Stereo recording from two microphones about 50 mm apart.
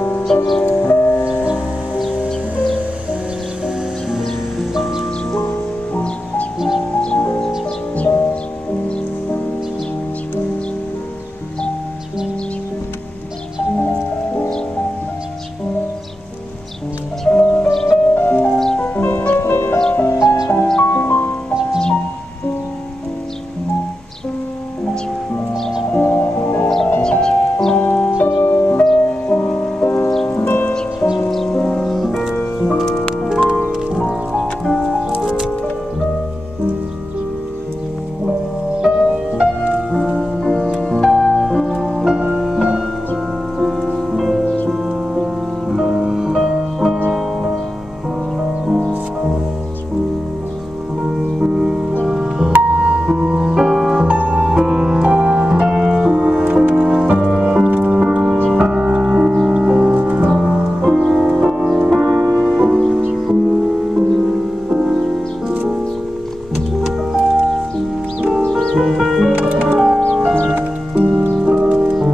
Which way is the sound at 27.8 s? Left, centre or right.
Left.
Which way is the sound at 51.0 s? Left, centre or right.
Centre.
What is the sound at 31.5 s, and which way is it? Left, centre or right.
Music, centre.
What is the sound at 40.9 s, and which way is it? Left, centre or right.
Music, centre.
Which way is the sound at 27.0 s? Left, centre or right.
Centre.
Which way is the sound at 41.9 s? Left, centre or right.
Centre.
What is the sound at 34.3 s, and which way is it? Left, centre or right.
Music, centre.